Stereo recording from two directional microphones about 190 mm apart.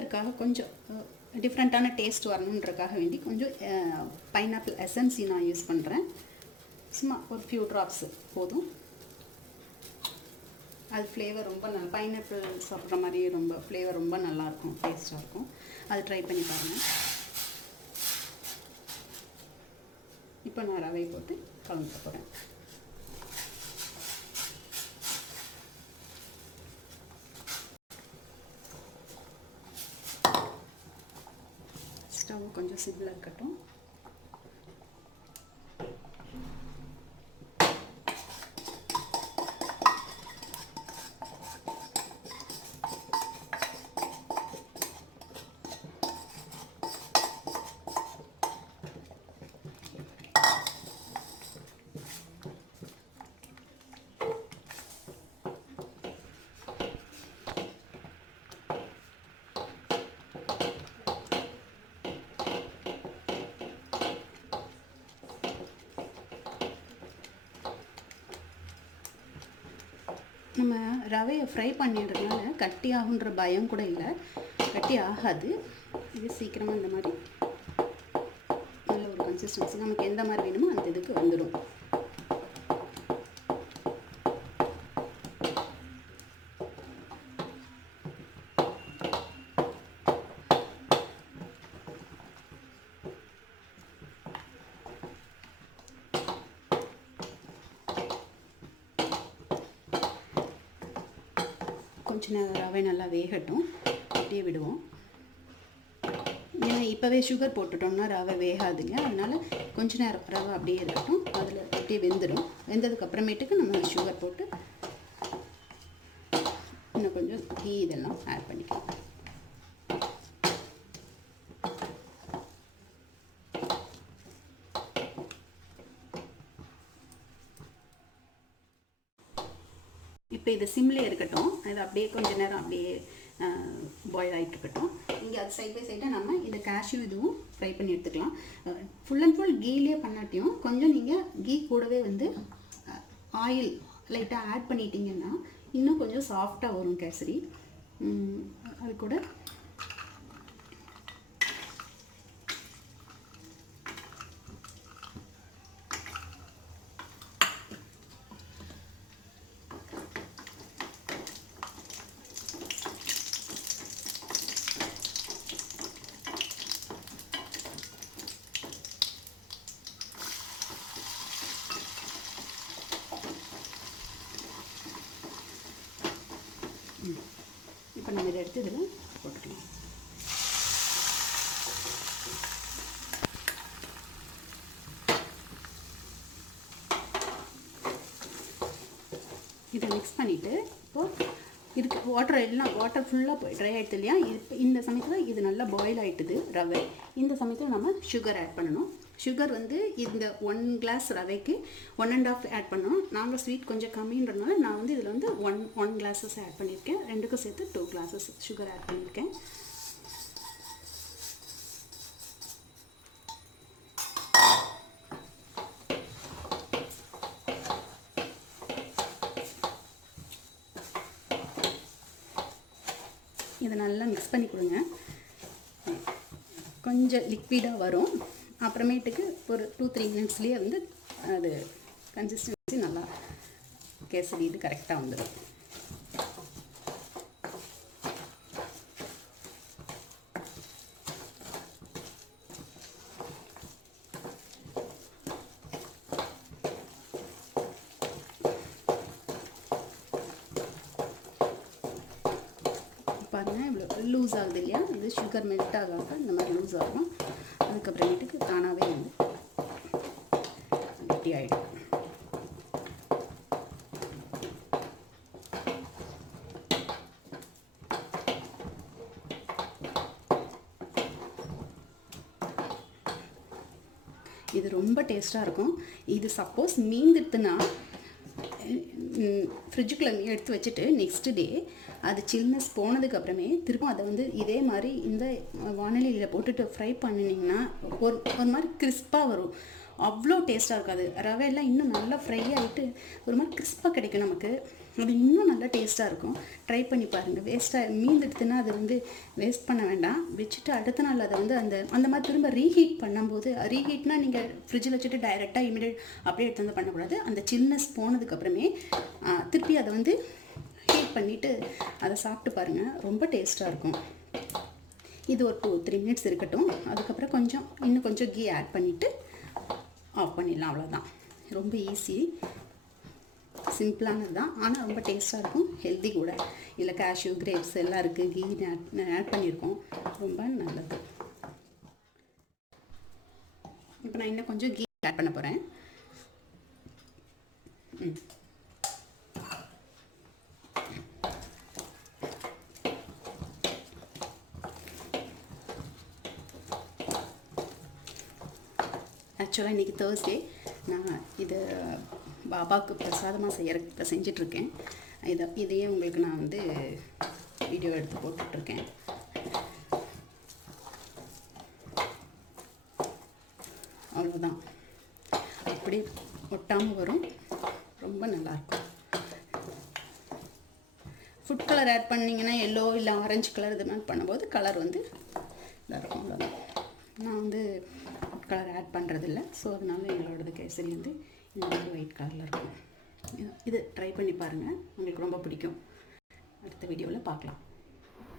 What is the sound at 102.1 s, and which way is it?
A woman's voice, 35° left (ahead or behind).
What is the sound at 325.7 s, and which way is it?
A woman's voice, 50° left (ahead or behind).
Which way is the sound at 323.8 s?
50° left (ahead or behind).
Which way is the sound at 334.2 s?
55° left (ahead or behind).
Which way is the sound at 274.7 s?
50° left (ahead or behind).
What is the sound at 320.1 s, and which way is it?
A woman's voice, 55° left (ahead or behind).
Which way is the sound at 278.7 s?
45° left (ahead or behind).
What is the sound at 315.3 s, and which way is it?
A woman's voice, 45° left (ahead or behind).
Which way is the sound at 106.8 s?
50° left (ahead or behind).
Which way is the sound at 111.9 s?
45° left (ahead or behind).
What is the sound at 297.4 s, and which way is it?
A woman's voice, 50° left (ahead or behind).